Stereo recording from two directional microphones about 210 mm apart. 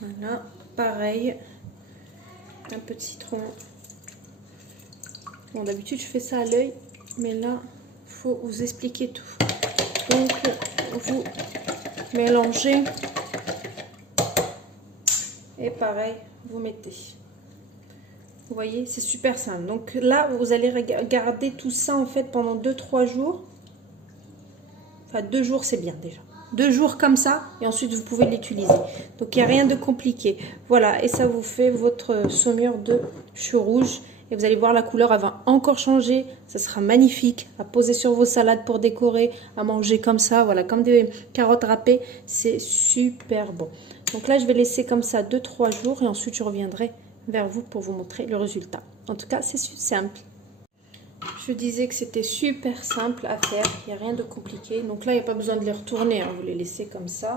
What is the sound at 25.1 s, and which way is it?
A woman's voice, 30° right (ahead or behind).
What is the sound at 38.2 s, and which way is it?
A woman's voice, 30° right (ahead or behind).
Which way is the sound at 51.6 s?
40° right (ahead or behind).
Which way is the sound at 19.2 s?
35° right (ahead or behind).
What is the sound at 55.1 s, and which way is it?
A woman's voice, 35° right (ahead or behind).